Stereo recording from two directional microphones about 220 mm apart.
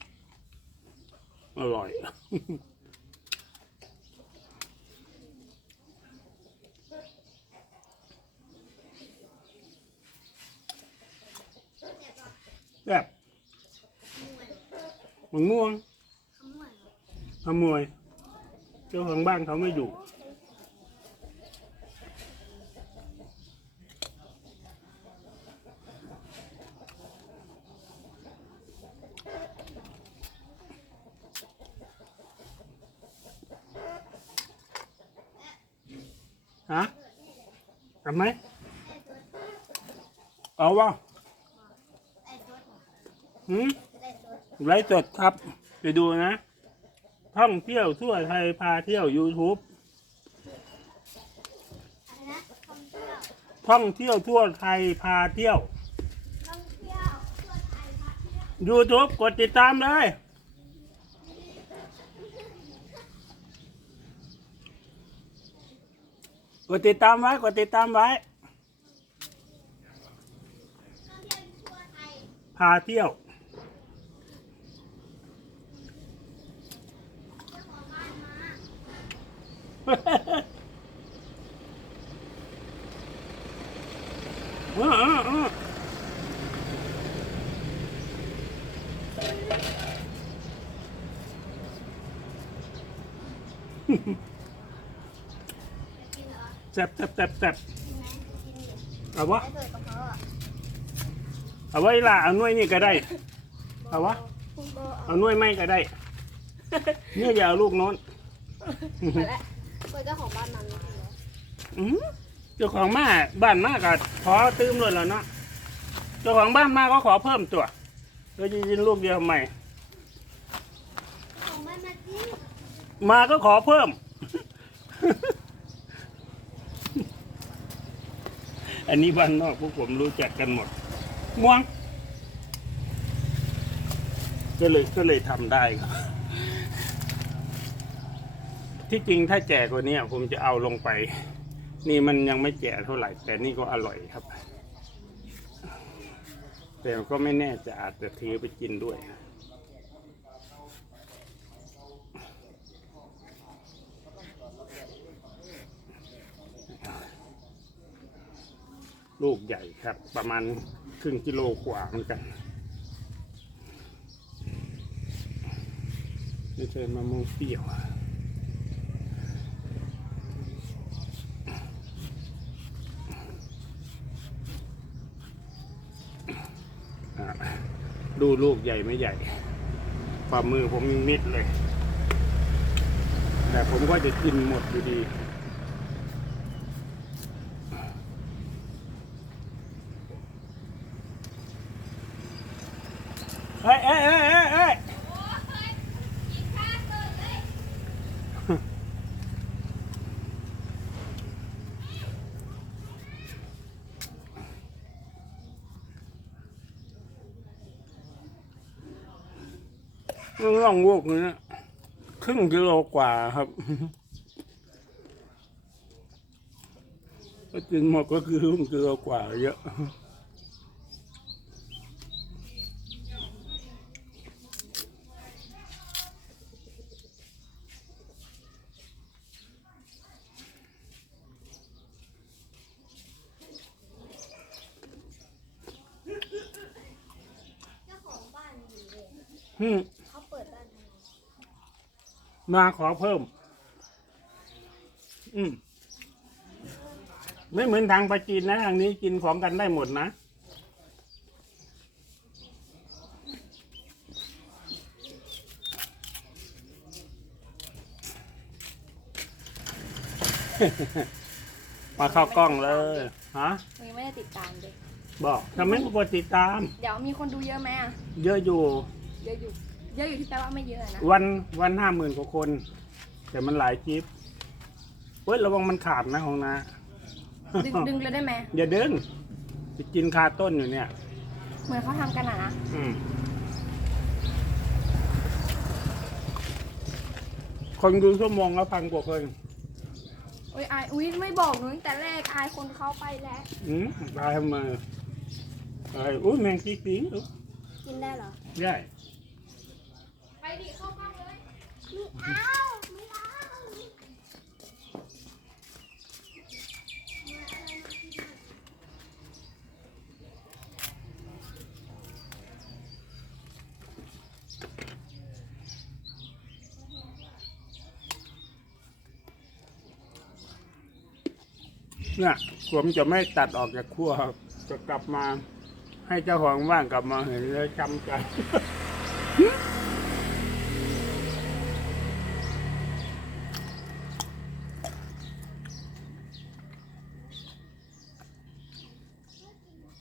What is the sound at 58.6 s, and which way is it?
Speech, 5° left (ahead or behind).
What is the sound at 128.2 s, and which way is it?
Speech, 30° left (ahead or behind).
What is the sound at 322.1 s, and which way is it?
Speech, 10° left (ahead or behind).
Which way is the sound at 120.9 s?
25° left (ahead or behind).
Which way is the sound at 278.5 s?
10° left (ahead or behind).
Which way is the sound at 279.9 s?
10° left (ahead or behind).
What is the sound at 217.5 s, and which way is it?
Speech, 10° left (ahead or behind).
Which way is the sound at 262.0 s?
15° left (ahead or behind).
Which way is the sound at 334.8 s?
20° left (ahead or behind).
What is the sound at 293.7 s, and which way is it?
Speech, 15° left (ahead or behind).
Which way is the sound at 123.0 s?
5° left (ahead or behind).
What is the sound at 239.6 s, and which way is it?
Speech, 10° left (ahead or behind).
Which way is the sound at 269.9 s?
10° right (ahead or behind).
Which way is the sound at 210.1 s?
10° left (ahead or behind).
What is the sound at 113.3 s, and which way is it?
Speech, centre (ahead or behind).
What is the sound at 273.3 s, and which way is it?
Speech, 10° left (ahead or behind).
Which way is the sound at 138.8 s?
10° left (ahead or behind).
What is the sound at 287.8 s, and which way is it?
Speech, 15° left (ahead or behind).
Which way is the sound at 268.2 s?
10° left (ahead or behind).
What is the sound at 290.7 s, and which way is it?
Speech, 10° right (ahead or behind).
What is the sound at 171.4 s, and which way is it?
Dog, 10° left (ahead or behind).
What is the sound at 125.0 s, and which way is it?
Speech, 5° left (ahead or behind).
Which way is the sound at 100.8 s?
10° right (ahead or behind).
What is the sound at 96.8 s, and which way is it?
Speech, 5° left (ahead or behind).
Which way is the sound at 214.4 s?
10° left (ahead or behind).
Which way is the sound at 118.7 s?
Centre (ahead or behind).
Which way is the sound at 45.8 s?
10° left (ahead or behind).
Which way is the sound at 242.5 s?
15° left (ahead or behind).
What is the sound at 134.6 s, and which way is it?
Speech, 20° left (ahead or behind).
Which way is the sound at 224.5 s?
5° right (ahead or behind).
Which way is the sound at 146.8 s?
15° left (ahead or behind).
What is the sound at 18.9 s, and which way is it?
Speech, 10° left (ahead or behind).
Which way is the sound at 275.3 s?
10° left (ahead or behind).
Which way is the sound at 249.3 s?
10° left (ahead or behind).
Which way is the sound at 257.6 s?
15° right (ahead or behind).